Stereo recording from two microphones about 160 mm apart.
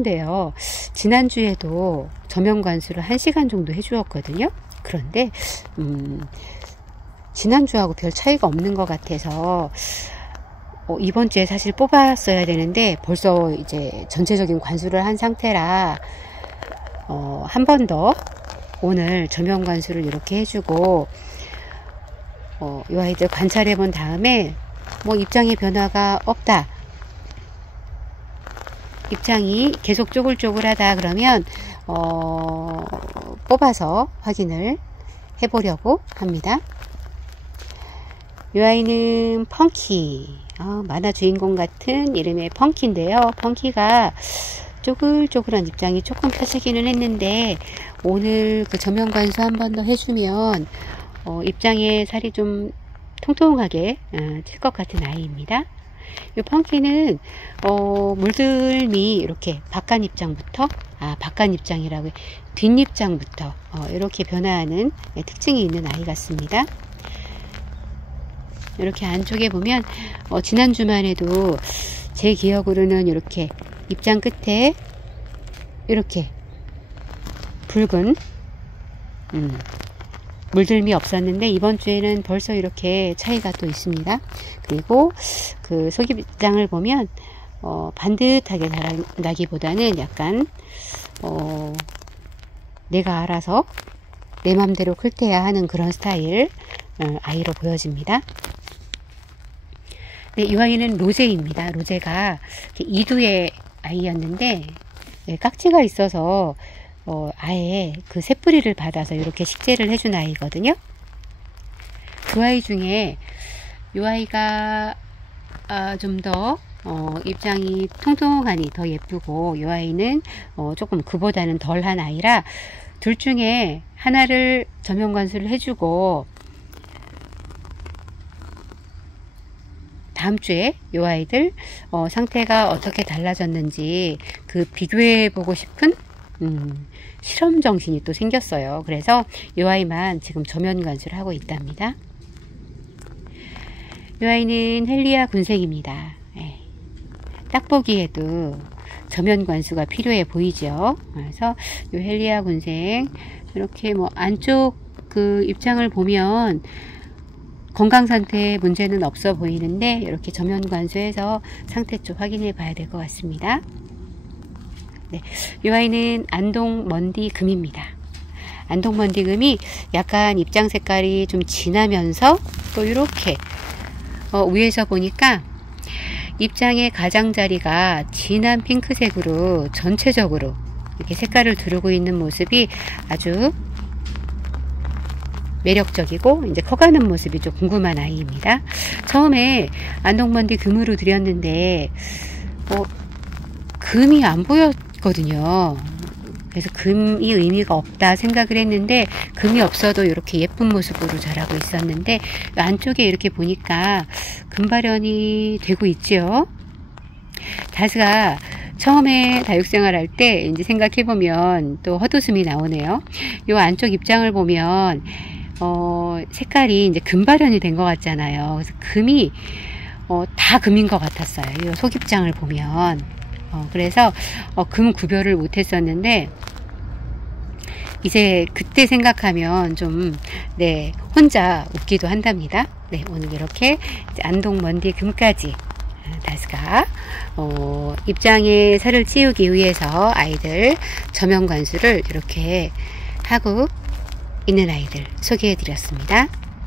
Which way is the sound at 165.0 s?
15° right (ahead or behind).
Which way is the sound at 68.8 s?
5° right (ahead or behind).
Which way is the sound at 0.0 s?
15° right (ahead or behind).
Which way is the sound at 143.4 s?
10° right (ahead or behind).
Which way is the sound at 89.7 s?
5° right (ahead or behind).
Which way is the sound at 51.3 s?
10° right (ahead or behind).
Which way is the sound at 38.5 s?
15° right (ahead or behind).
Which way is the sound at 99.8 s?
15° right (ahead or behind).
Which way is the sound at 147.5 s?
10° right (ahead or behind).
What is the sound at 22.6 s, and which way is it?
Speech, 15° right (ahead or behind).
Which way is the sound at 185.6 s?
5° right (ahead or behind).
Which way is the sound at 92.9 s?
15° right (ahead or behind).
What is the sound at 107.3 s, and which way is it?
Speech, 15° right (ahead or behind).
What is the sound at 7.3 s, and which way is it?
Speech, 15° right (ahead or behind).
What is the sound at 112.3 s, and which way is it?
Speech, 15° right (ahead or behind).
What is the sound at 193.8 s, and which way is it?
Speech, 5° right (ahead or behind).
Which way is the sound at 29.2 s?
15° right (ahead or behind).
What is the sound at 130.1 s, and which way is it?
Speech, 15° right (ahead or behind).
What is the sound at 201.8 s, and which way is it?
Speech, 10° right (ahead or behind).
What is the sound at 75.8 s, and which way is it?
Speech, 20° right (ahead or behind).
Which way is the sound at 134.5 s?
10° right (ahead or behind).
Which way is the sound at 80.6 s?
5° right (ahead or behind).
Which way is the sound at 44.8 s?
15° right (ahead or behind).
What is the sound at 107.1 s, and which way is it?
Speech, 5° left (ahead or behind).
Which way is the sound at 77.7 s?
10° right (ahead or behind).